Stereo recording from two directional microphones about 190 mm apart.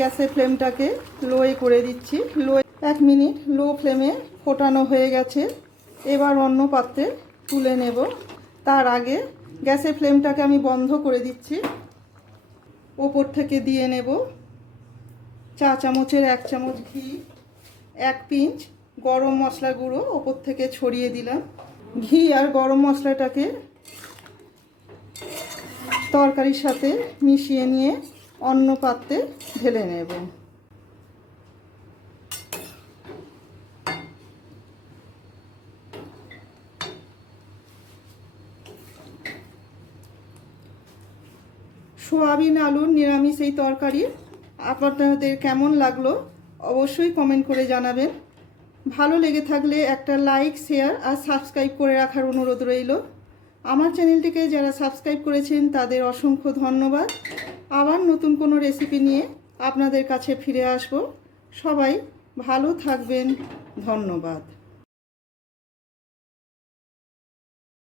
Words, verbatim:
গ্যাসের ফ্লেমটাকে লোয়ে করে দিচ্ছি। লো এক মিনিট লো ফ্লেমে ফোটানো হয়ে গেছে। এবার অন্য পাত্রে তুলে নেব। তার আগে গ্যাসের ফ্লেমটাকে আমি বন্ধ করে দিচ্ছি। ওপর থেকে দিয়ে নেব চা চামচের এক চামচ ঘি, এক পিঞ্চ গরম মশলা গুঁড়ো ওপর থেকে ছড়িয়ে দিলাম। ঘি আর গরম মশলাটাকে তরকারির সাথে মিশিয়ে নিয়ে অন্য পাত্রে ঢেলে নেব। সোয়াবিন আলুর নিরামিষ এই তরকারি আপনাদের কেমন লাগলো অবশ্যই কমেন্ট করে জানাবেন। ভালো লেগে থাকলে একটা লাইক, শেয়ার আর সাবস্ক্রাইব করে রাখার অনুরোধ রইল। আমার চ্যানেলটিকে যারা সাবস্ক্রাইব করেছেন তাদের অসংখ্য ধন্যবাদ। আবার নতুন কোনো রেসিপি নিয়ে আপনাদের কাছে ফিরে আসব। সবাই ভালো থাকবেন। ধন্যবাদ।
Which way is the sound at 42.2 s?
45° left (ahead or behind).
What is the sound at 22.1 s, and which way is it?
Speech, 25° left (ahead or behind).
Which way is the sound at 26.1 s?
20° left (ahead or behind).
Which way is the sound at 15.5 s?
45° left (ahead or behind).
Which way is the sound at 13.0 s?
40° left (ahead or behind).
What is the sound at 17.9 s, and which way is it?
Speech, 45° left (ahead or behind).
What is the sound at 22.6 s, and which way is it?
Speech, 20° left (ahead or behind).